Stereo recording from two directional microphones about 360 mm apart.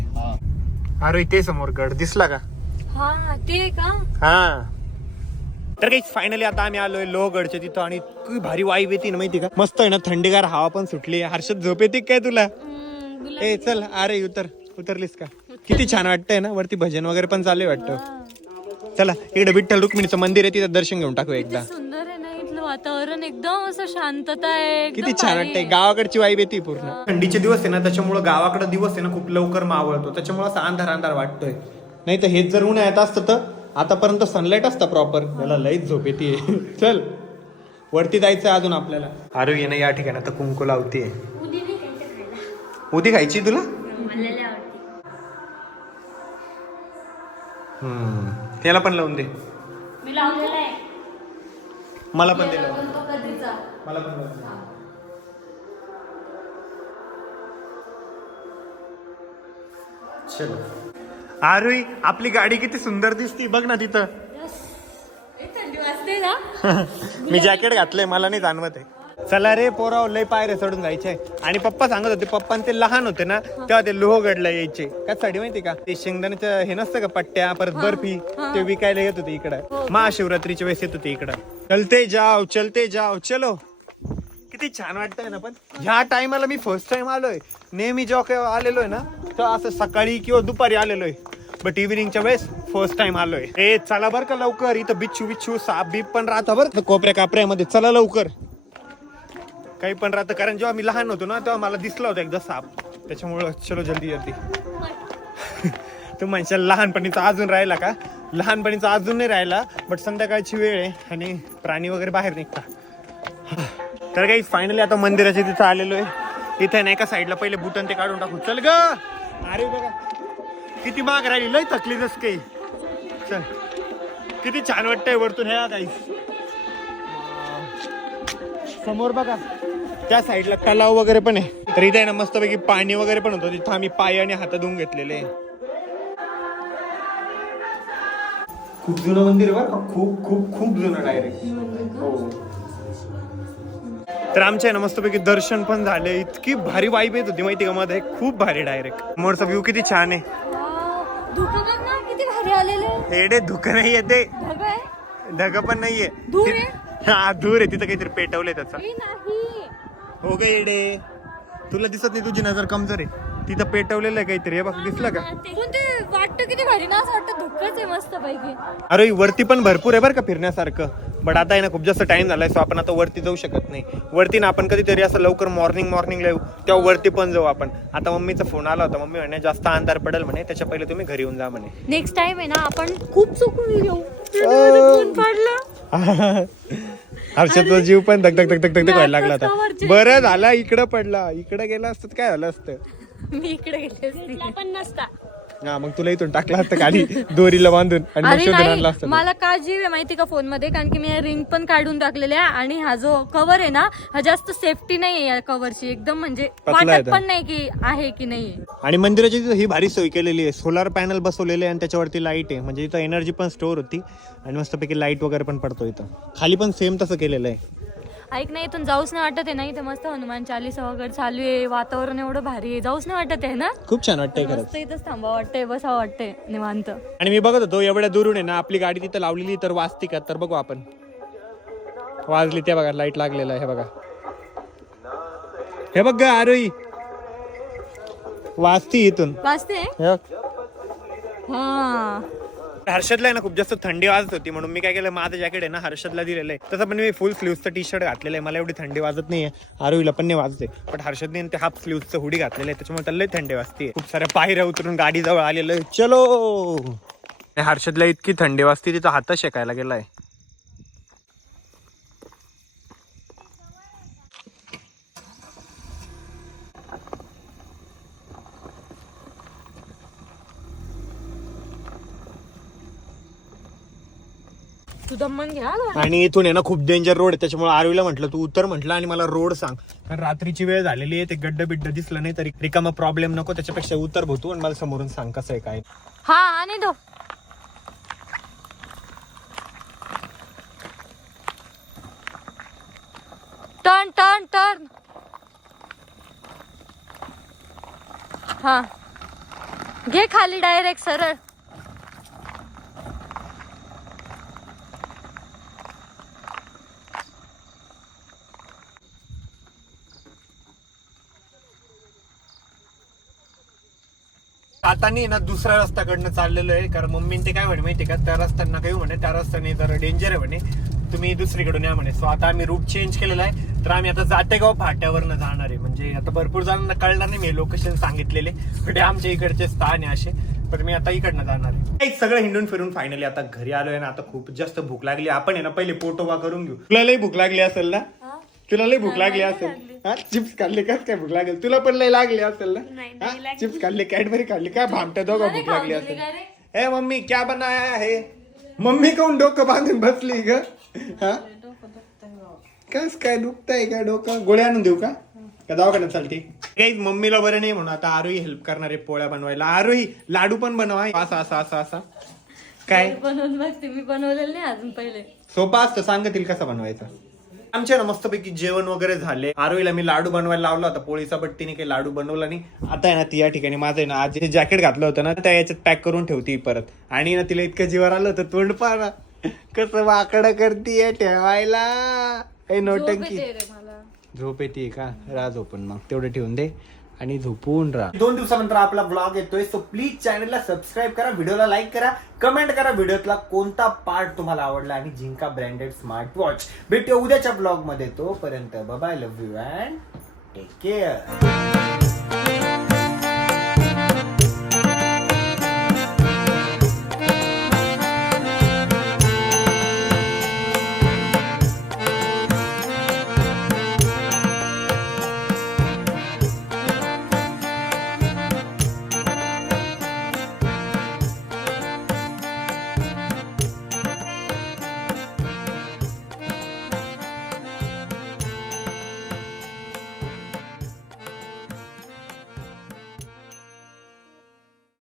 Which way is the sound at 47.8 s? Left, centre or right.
Centre.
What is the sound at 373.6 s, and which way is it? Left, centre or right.
A man's voice, centre.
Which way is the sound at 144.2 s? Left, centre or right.
Centre.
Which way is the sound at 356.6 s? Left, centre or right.
Centre.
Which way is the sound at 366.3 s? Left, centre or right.
Centre.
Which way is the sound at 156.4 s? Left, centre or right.
Right.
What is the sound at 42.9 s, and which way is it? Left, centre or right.
A woman's voice, centre.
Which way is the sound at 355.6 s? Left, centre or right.
Centre.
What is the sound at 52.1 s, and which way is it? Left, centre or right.
A man's voice, centre.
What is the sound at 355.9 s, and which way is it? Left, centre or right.
A man's voice, centre.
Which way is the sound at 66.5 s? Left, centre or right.
Centre.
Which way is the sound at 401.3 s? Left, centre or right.
Centre.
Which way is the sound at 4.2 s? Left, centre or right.
Centre.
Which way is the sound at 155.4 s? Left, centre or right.
Centre.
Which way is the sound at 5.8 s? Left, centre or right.
Centre.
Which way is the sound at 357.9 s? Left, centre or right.
Centre.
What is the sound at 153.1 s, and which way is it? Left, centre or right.
Speech, centre.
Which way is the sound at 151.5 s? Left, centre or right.
Right.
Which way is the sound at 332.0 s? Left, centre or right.
Centre.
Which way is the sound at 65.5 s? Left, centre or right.
Right.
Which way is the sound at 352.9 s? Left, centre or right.
Centre.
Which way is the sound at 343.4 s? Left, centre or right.
Centre.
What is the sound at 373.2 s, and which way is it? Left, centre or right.
Speech, centre.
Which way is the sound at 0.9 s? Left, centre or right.
Centre.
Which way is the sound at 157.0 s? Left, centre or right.
Centre.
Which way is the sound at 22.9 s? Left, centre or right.
Centre.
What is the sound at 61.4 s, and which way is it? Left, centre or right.
A man's voice, centre.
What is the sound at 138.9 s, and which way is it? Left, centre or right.
A man's voice, centre.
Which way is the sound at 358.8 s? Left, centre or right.
Centre.